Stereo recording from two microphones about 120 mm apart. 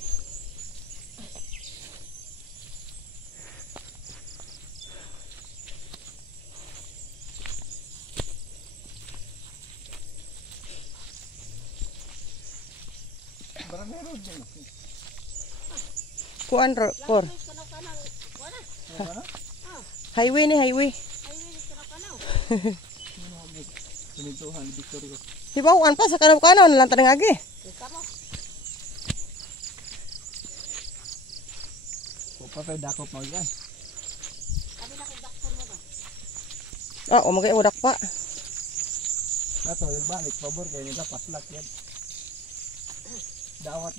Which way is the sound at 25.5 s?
35° left (ahead or behind).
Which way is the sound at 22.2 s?
45° left (ahead or behind).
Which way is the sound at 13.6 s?
Centre (ahead or behind).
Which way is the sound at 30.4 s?
20° left (ahead or behind).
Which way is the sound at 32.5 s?
15° right (ahead or behind).